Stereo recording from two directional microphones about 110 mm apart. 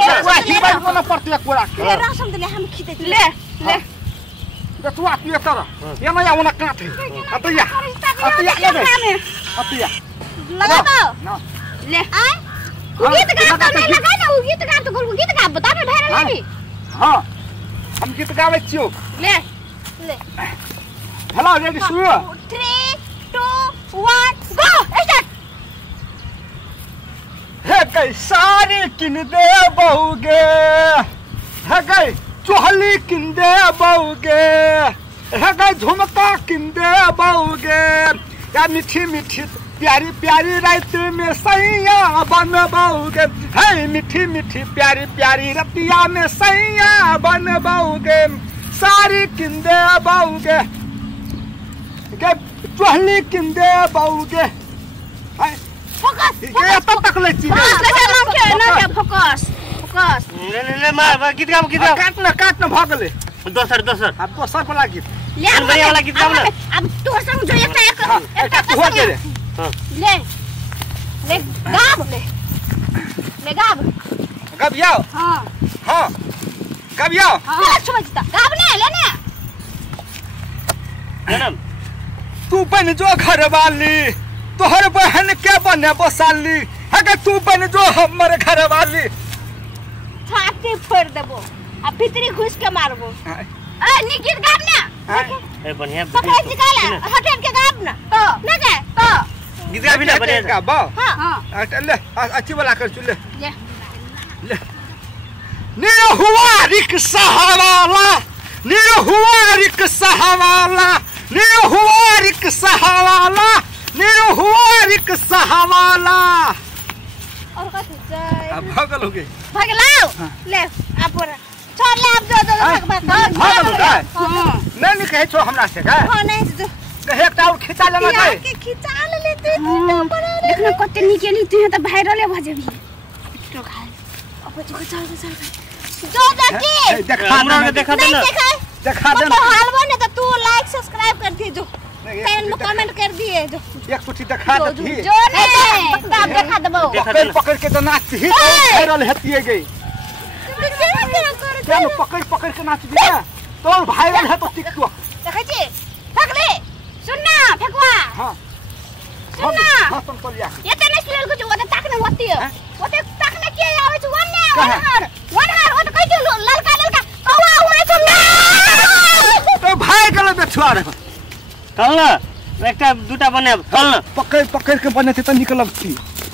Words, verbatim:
राखी by कोना पर्तिया कुरा के ले रासम दले हम खिते ले ले तू आतिया तर या न आउन काथे अतिया अतिया ले अतिया लगा तो ले आ गीत गा तो लगा ना गीत गा तो गीत गा बता बे भाई ले हां हम गीत गावे छियो ले ले हेलो रेडी सुनो three two one go start हे गई सारी किन दे बहुगे हे गई चोहली किन दे बहुगे हे गई झुमका किन दे बहुगे या मीठी मीठी प्यारी प्यारी रात में सैया बन बहुगे है मीठी मीठी प्यारी प्यारी रतिया में सैया बन बहुगे सारी किन दे बहुगे के चोहली किन दे बहुगे फोकस ये तब तक ले छी नाम के नाम के फोकस फोकस ले ले ले मार गीत गाम गीत काट न काट न भागले दोसर दोसर अब दोसर वाला गीत ले बढ़िया वाला गीत गाम न अब तू संग जो एक एक एक हो दे हां ले ले गाब ले ले गाब गाब जाओ हां हां गाब जाओ हां अच्छा बजता गाब ने ले ने जन्म तू बन जो घर वाली तोहर बहन के बने बसाली अगर तू बन जो हमर घर वाली छाती फोड़ देबो आ भीतरी घुस के मारबो ए निकित गाब ना ए बढ़िया पकड़ निकाला हट के गाब ना तो ना के तो गीत गाबी ना बढ़िया गाब हां हां ले अच्छी वाला कर चले ले ले ने हुआ रिक्शा वाला ने हुआ रिक्शा वाला ने हुआ रिक्शा वाला नेरो हुआ रिक्शा वाला और का जाए अब भागल हो गए भागलाओ ले आप छोड़ ले आप जो जो भागल का नहीं नहीं कहे छो हमरा से का हां नहीं जो कहे एकटा और खिचा लेना है के खिचा लेते तू बड़ा देखना कते निके नी तू त वायरल भ जेबी तो खाए अब जो चल चल जो देखी देखा ना देखा दे ना देखा दे ना हाल बने तो तू लाइक सब्सक्राइब कर दिए जो चैनल में कमेंट कर दिए जो एक कुछ दिखा दे जो ने पक्का दिखा देबो पकड़ पकड़ के तो नाच ही वायरल हतिए गई क्या पकड़ पकड़ के नाच दिया तो वायरल है तो टिकटॉक देखै छी पकड़े सुनना फेकवा हां सुनना हां तुम तो लिया ये तो नेशनल कुछ वो ताकने होती है वो ताकने के आवे छ वन ने वन हार वन हार वो तो कह जो ललका ललका कौवा उड़े छ तो भाई गले बेछुआ रे चल ना एकटा दुटा बने चल ना पकड़ पकड़ के बने थे त निकलब छी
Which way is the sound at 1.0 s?
10° left (ahead or behind).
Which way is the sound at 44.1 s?
10° left (ahead or behind).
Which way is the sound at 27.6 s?
10° left (ahead or behind).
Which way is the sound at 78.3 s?
5° right (ahead or behind).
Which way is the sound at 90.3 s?
5° left (ahead or behind).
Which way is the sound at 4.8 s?
10° left (ahead or behind).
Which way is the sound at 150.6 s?
15° right (ahead or behind).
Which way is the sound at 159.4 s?
10° right (ahead or behind).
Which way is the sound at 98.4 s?
10° left (ahead or behind).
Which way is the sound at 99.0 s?
5° right (ahead or behind).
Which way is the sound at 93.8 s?
5° right (ahead or behind).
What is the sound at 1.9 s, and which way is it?
Speech, 5° right (ahead or behind).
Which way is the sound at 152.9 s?
5° right (ahead or behind).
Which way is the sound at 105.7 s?
5° left (ahead or behind).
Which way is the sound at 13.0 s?
10° left (ahead or behind).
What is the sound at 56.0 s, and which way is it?
Speech, 10° right (ahead or behind).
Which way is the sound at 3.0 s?
5° left (ahead or behind).